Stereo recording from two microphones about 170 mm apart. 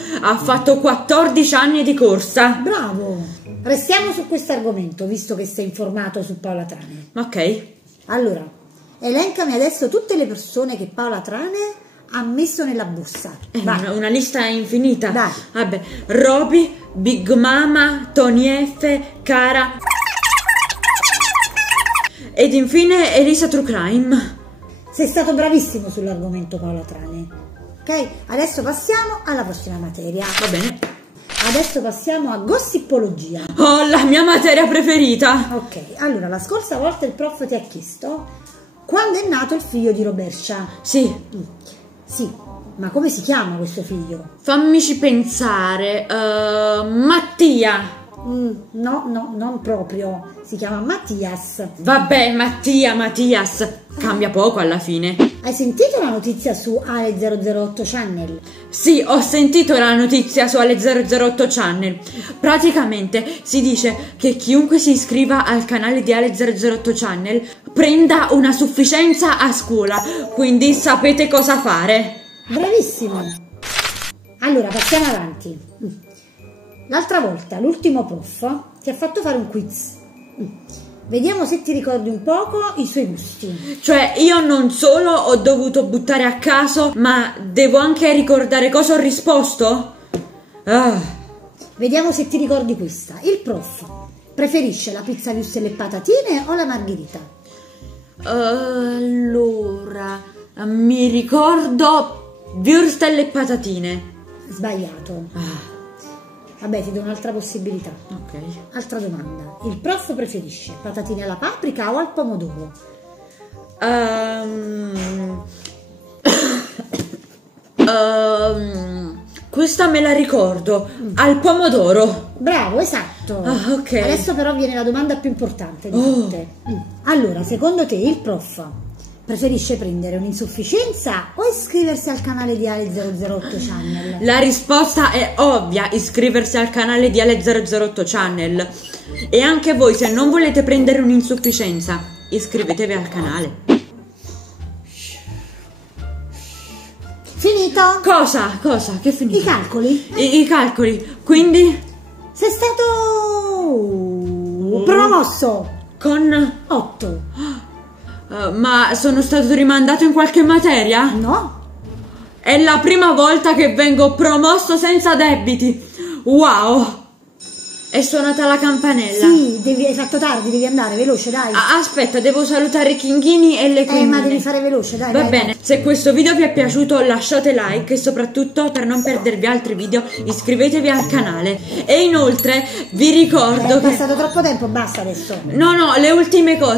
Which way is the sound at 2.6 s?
15° left (ahead or behind).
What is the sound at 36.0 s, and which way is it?
A child's voice, 25° left (ahead or behind).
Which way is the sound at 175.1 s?
5° right (ahead or behind).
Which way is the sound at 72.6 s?
15° left (ahead or behind).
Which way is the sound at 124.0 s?
20° left (ahead or behind).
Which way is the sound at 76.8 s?
20° left (ahead or behind).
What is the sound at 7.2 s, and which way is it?
A woman's voice, 5° right (ahead or behind).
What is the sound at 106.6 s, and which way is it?
A woman's voice, 15° left (ahead or behind).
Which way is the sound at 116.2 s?
10° right (ahead or behind).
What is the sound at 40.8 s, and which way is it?
A woman's voice, 5° right (ahead or behind).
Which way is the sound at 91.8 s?
20° left (ahead or behind).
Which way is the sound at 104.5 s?
15° left (ahead or behind).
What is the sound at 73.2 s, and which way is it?
Music, centre (ahead or behind).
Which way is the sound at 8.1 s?
20° left (ahead or behind).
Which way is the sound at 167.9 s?
Centre (ahead or behind).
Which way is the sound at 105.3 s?
10° right (ahead or behind).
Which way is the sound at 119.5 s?
5° right (ahead or behind).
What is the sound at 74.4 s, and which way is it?
A woman's voice, 20° left (ahead or behind).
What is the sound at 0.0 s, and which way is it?
A woman's voice, 5° right (ahead or behind).